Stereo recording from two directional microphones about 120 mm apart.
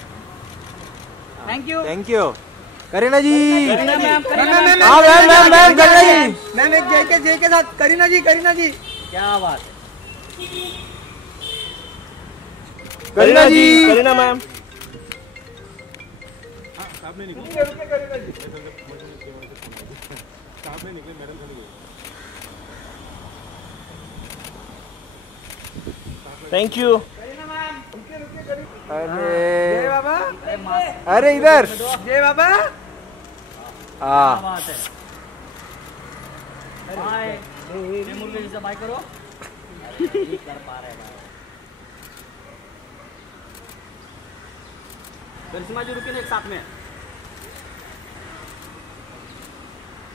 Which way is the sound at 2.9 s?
25° right (ahead or behind).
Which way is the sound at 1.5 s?
25° left (ahead or behind).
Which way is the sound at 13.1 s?
10° left (ahead or behind).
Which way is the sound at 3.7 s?
35° left (ahead or behind).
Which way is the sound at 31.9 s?
40° left (ahead or behind).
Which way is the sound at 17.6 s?
20° left (ahead or behind).